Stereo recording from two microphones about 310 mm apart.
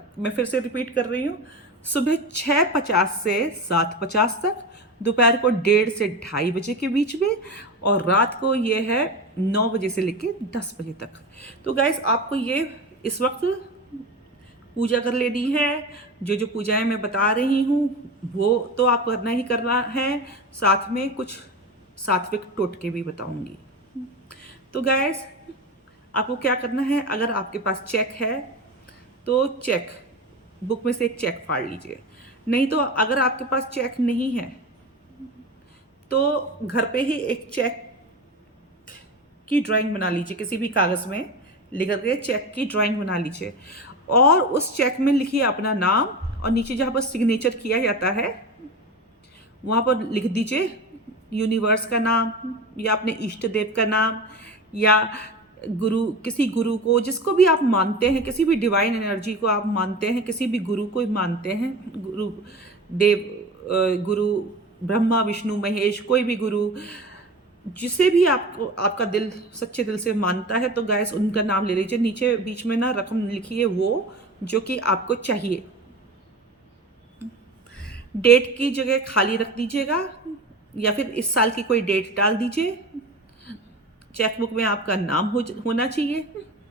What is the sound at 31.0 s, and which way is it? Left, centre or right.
A woman's voice, left.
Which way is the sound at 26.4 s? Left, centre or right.
Left.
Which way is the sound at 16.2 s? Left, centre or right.
Left.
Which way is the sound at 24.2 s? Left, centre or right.
Left.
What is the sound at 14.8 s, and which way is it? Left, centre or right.
Speech, left.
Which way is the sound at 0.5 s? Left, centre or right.
Left.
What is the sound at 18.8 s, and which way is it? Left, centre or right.
Speech, left.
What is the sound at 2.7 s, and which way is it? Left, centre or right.
A woman's voice, left.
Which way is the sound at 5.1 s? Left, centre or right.
Left.